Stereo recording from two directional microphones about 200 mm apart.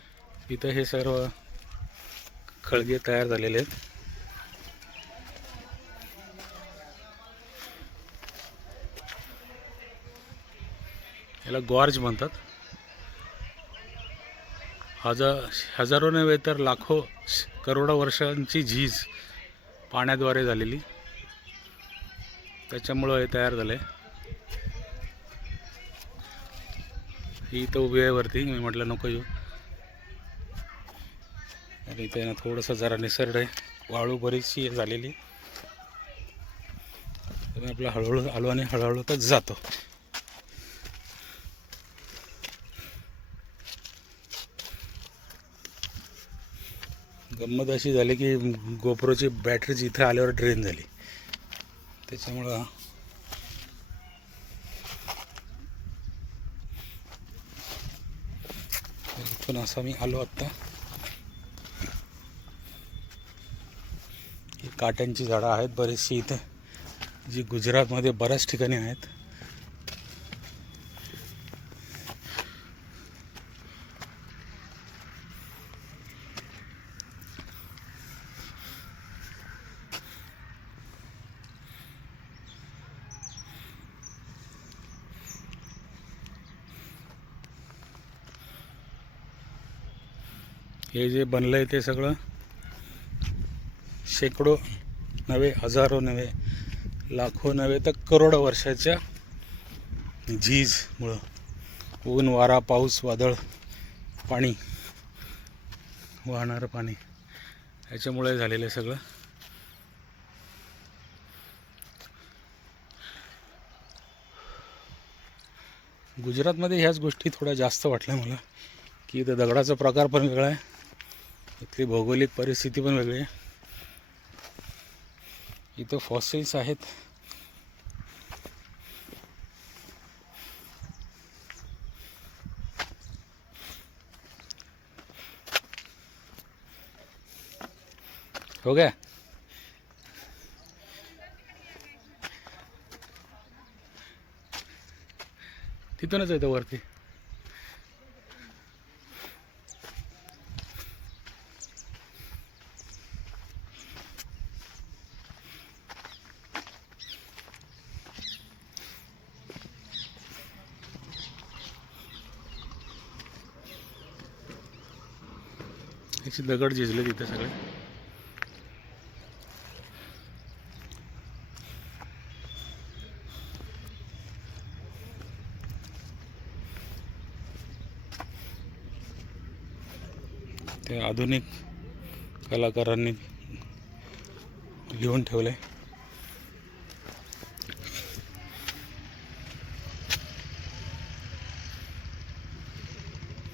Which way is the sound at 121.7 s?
15° right (ahead or behind).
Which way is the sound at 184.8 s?
15° right (ahead or behind).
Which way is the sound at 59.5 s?
15° right (ahead or behind).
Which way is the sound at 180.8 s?
Centre (ahead or behind).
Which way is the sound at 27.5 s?
5° right (ahead or behind).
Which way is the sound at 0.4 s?
5° right (ahead or behind).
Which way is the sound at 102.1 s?
20° right (ahead or behind).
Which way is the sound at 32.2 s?
10° right (ahead or behind).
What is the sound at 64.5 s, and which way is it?
Speech, 10° right (ahead or behind).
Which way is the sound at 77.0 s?
20° right (ahead or behind).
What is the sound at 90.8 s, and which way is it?
A man's voice, 5° right (ahead or behind).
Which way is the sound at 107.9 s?
Centre (ahead or behind).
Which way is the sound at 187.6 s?
20° right (ahead or behind).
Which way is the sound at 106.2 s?
15° right (ahead or behind).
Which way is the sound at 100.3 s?
10° right (ahead or behind).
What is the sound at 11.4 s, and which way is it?
Speech, 5° right (ahead or behind).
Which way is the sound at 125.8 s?
15° right (ahead or behind).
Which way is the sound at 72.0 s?
10° left (ahead or behind).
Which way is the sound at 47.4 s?
25° right (ahead or behind).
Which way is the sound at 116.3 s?
15° right (ahead or behind).